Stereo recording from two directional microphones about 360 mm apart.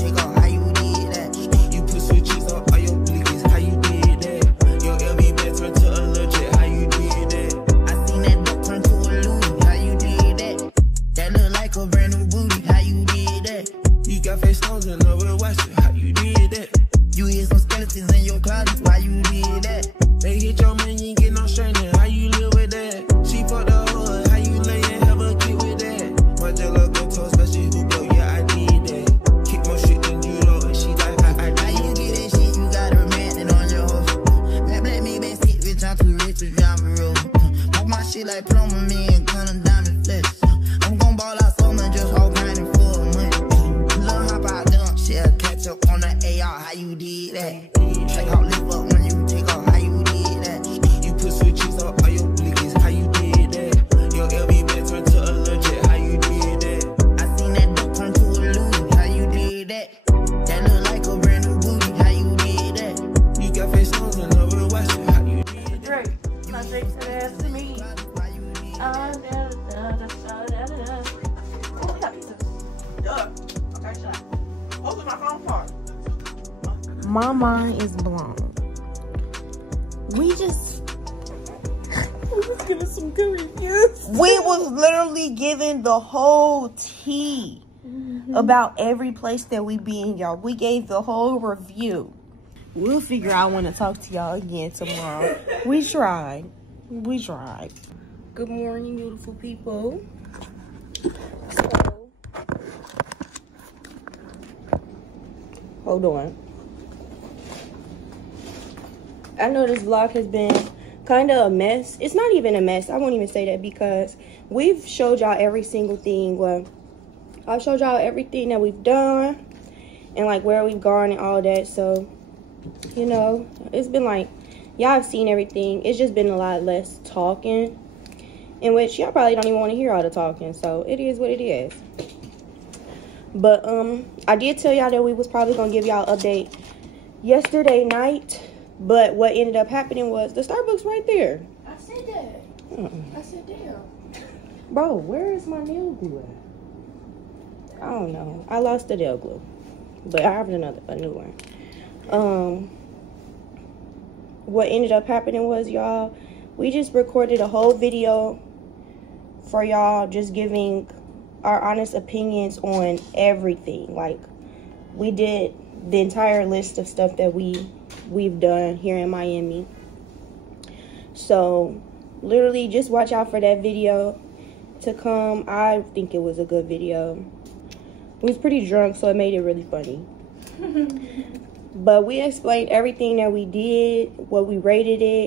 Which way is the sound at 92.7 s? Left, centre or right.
Right.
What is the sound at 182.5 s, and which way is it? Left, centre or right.
Speech, centre.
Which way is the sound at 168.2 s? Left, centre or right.
Centre.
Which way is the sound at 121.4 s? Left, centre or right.
Centre.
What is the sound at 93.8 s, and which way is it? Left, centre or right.
A woman's voice, centre.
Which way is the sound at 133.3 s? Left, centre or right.
Centre.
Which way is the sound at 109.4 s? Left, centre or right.
Centre.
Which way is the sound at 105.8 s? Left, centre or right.
Centre.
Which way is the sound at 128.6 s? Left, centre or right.
Centre.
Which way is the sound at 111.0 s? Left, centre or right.
Centre.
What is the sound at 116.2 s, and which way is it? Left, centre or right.
A woman's voice, centre.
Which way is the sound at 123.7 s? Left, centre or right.
Centre.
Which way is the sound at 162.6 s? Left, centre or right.
Centre.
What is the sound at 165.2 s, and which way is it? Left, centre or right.
Speech, centre.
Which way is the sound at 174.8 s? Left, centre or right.
Centre.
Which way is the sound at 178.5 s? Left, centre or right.
Centre.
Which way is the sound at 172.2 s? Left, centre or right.
Centre.